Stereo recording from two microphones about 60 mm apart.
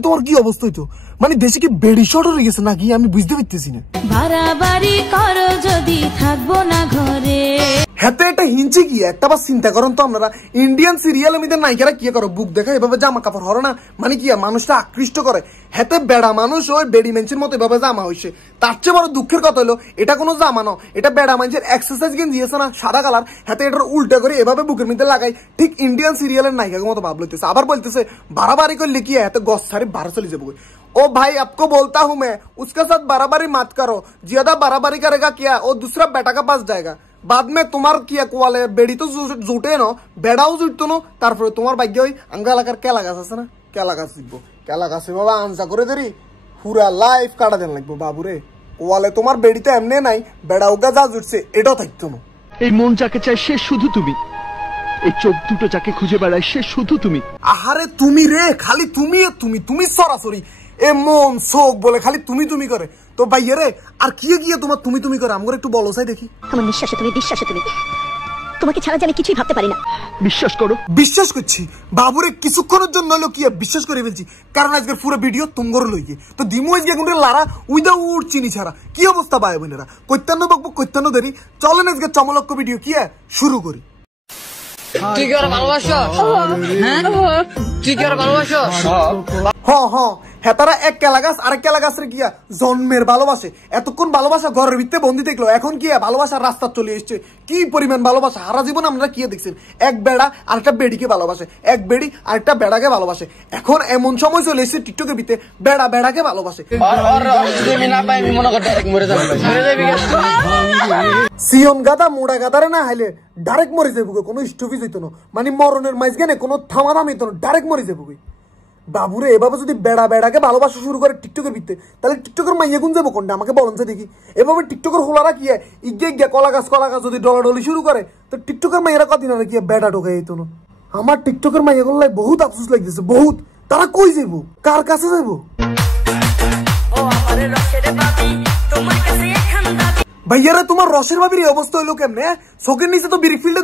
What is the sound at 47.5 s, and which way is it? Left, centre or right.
Speech, right.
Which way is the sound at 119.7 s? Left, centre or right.
Right.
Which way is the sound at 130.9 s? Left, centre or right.
Right.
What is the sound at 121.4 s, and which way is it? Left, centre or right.
Speech, right.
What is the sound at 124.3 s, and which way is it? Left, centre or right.
A man's voice, right.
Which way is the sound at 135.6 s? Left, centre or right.
Centre.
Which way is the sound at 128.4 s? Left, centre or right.
Right.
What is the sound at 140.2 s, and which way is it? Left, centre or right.
A man's voice, right.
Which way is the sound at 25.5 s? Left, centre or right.
Right.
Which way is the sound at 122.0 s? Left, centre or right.
Right.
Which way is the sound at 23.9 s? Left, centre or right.
Right.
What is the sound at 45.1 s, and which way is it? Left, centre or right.
Speech, right.